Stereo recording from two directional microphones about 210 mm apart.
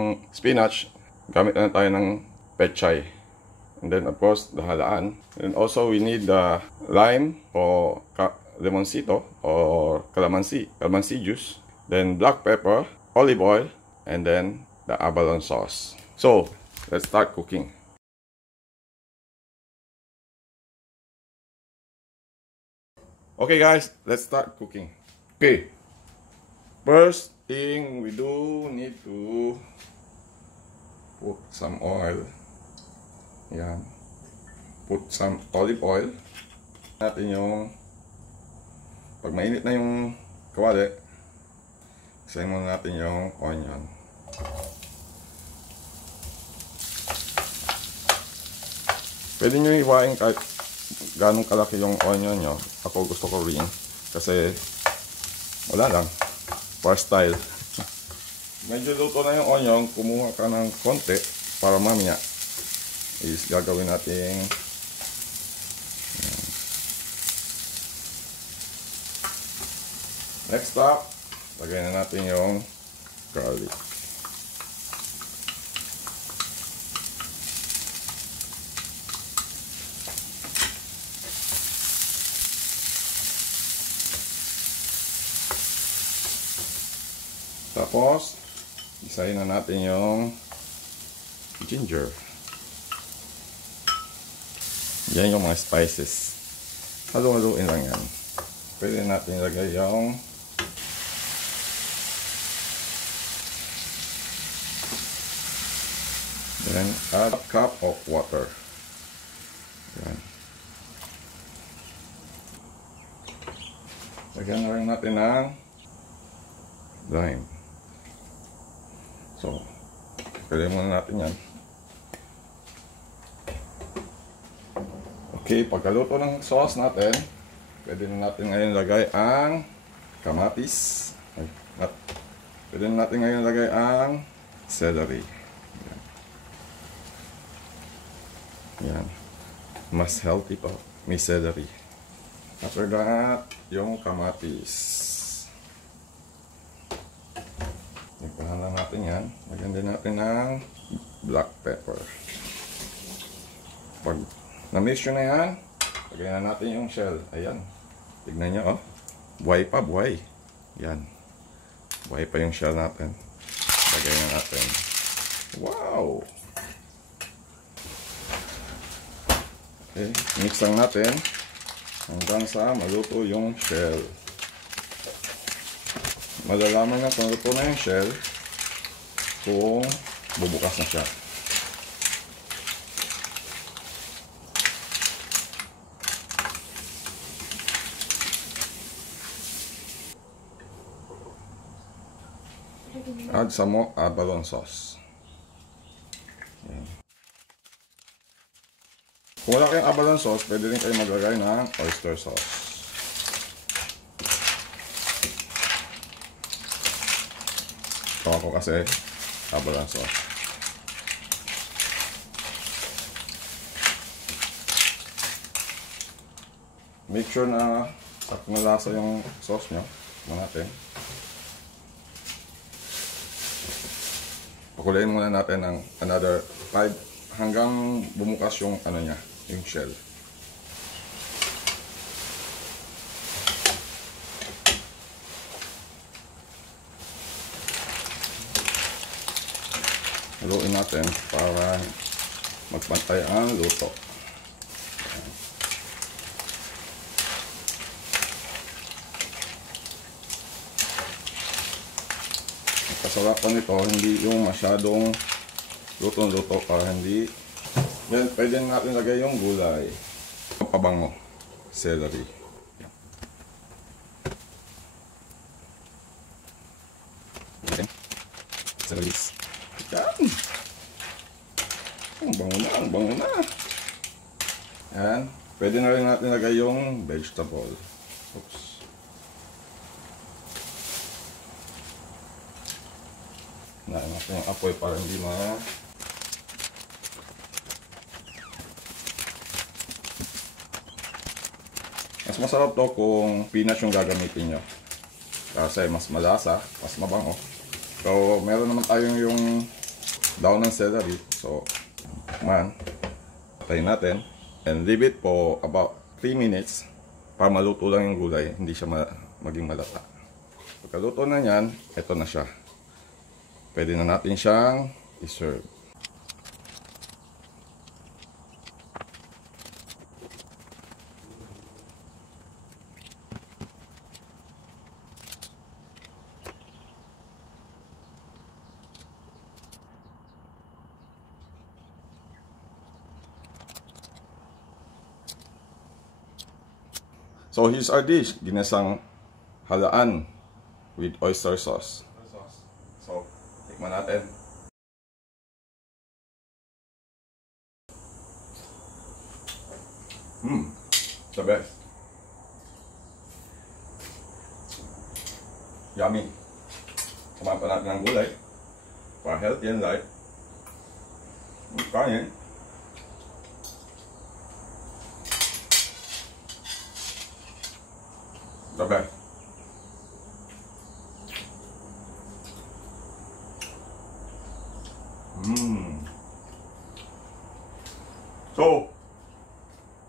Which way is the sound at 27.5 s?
25° left (ahead or behind).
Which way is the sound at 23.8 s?
35° left (ahead or behind).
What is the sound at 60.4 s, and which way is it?
Frying, 50° left (ahead or behind).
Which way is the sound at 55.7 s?
25° left (ahead or behind).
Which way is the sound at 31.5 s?
55° left (ahead or behind).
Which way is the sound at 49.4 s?
25° left (ahead or behind).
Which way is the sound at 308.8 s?
50° left (ahead or behind).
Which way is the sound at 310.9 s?
55° left (ahead or behind).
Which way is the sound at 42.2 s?
50° left (ahead or behind).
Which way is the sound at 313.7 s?
50° left (ahead or behind).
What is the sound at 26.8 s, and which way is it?
Speech, 40° left (ahead or behind).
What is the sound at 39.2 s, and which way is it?
Speech, 55° left (ahead or behind).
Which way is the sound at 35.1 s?
50° left (ahead or behind).